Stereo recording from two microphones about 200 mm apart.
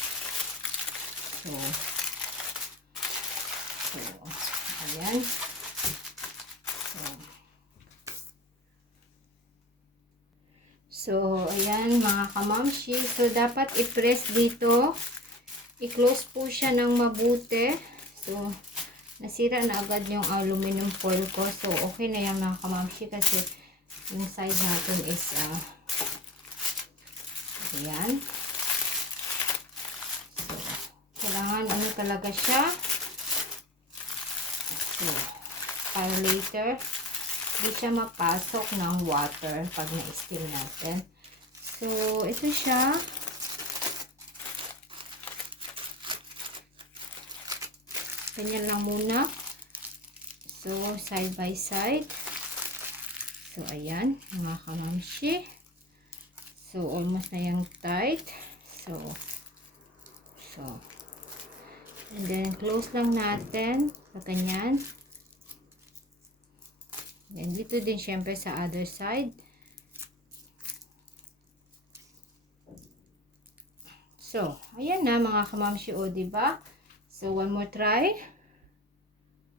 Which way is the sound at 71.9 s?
15° right (ahead or behind).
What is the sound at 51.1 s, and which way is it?
Speech, 50° right (ahead or behind).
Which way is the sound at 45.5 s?
25° right (ahead or behind).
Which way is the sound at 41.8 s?
50° right (ahead or behind).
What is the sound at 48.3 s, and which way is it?
Speech, 50° right (ahead or behind).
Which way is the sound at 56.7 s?
50° right (ahead or behind).